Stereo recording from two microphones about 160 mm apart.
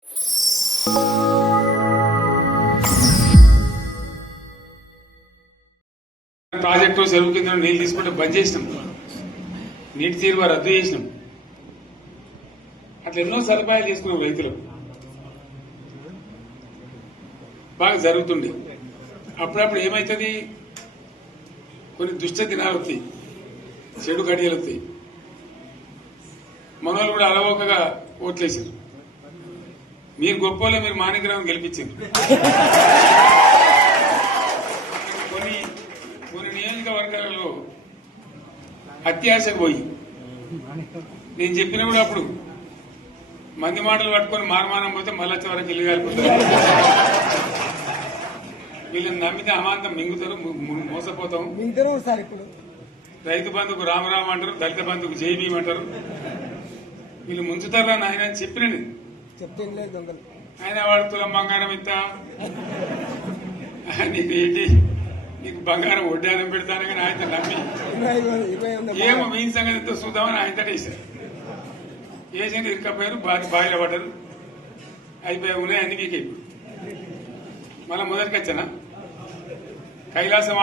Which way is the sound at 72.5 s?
50° left (ahead or behind).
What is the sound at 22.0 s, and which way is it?
A man's voice, 55° left (ahead or behind).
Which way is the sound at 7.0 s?
50° left (ahead or behind).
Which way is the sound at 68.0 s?
90° left.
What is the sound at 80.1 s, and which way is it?
A man's voice, 50° left (ahead or behind).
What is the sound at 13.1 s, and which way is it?
A man's voice, 55° left (ahead or behind).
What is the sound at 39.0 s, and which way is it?
A man's voice, 55° left (ahead or behind).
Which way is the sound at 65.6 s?
50° left (ahead or behind).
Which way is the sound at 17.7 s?
50° left (ahead or behind).